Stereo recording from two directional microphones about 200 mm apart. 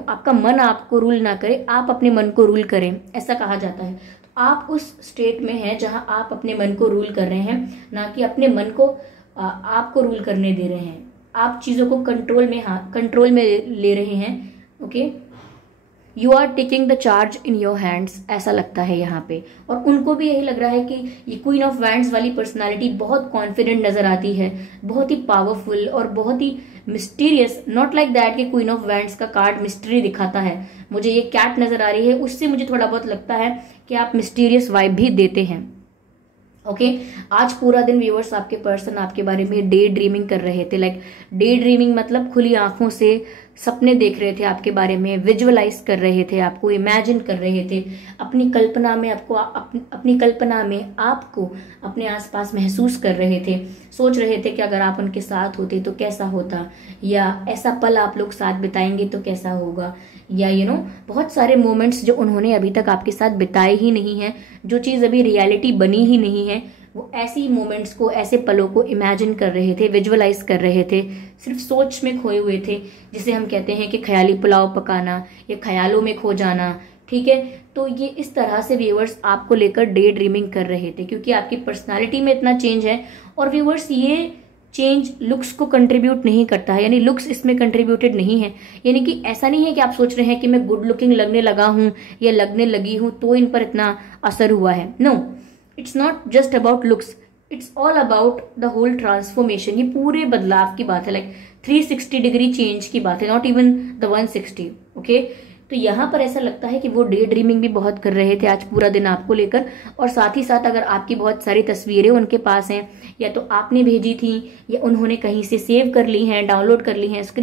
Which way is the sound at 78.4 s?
40° right (ahead or behind).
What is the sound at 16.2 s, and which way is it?
A woman's voice, 40° right (ahead or behind).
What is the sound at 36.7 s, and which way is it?
A woman's voice, 35° right (ahead or behind).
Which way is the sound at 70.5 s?
45° right (ahead or behind).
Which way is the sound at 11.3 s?
35° right (ahead or behind).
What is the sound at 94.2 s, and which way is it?
A woman's voice, 45° right (ahead or behind).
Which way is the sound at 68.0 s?
40° right (ahead or behind).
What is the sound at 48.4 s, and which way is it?
A woman's voice, 35° right (ahead or behind).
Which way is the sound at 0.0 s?
40° right (ahead or behind).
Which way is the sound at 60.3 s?
40° right (ahead or behind).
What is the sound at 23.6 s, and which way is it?
A woman's voice, 35° right (ahead or behind).